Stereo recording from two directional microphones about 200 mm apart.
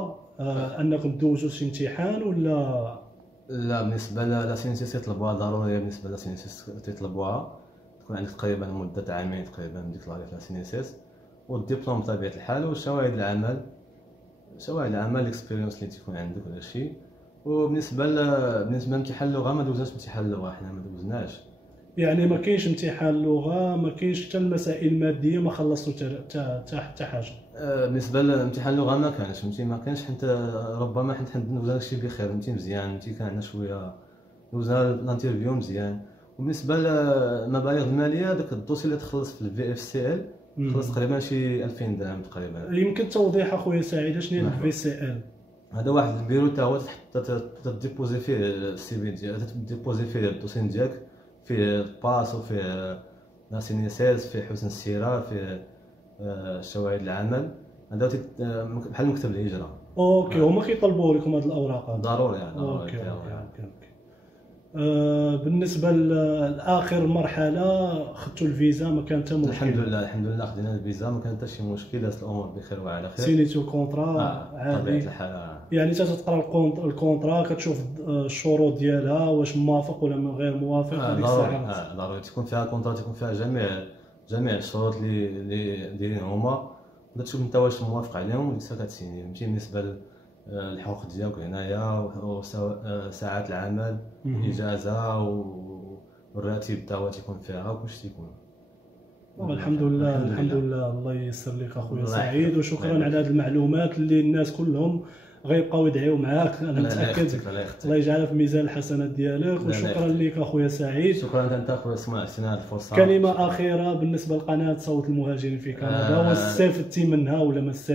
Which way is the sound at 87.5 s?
15° left (ahead or behind).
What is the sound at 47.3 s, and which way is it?
Speech, 15° left (ahead or behind).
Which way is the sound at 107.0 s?
20° left (ahead or behind).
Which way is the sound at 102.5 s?
10° right (ahead or behind).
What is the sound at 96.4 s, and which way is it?
Speech, 15° left (ahead or behind).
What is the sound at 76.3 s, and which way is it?
Speech, 10° right (ahead or behind).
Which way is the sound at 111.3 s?
15° left (ahead or behind).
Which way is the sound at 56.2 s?
15° left (ahead or behind).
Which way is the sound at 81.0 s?
15° left (ahead or behind).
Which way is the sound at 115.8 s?
15° left (ahead or behind).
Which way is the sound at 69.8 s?
15° left (ahead or behind).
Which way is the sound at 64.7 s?
10° right (ahead or behind).